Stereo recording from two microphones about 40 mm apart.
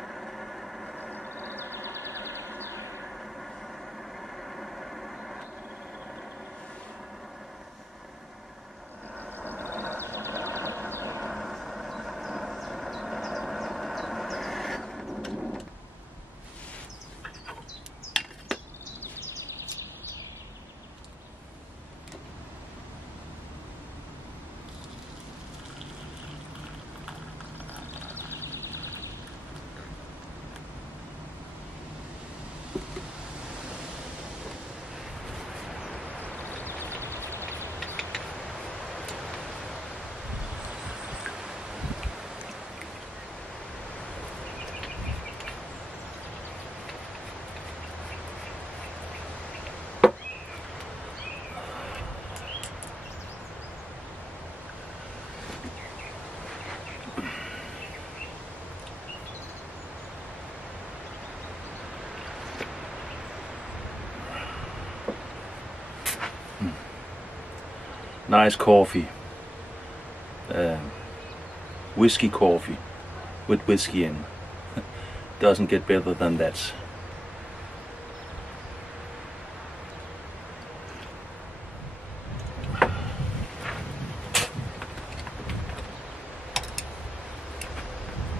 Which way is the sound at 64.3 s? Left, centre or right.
Centre.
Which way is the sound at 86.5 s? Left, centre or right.
Centre.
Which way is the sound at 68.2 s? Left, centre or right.
Centre.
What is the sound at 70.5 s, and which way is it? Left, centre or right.
Speech, centre.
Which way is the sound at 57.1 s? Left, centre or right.
Centre.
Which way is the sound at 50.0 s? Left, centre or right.
Centre.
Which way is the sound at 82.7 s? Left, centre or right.
Centre.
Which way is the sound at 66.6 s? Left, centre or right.
Right.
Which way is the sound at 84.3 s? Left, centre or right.
Centre.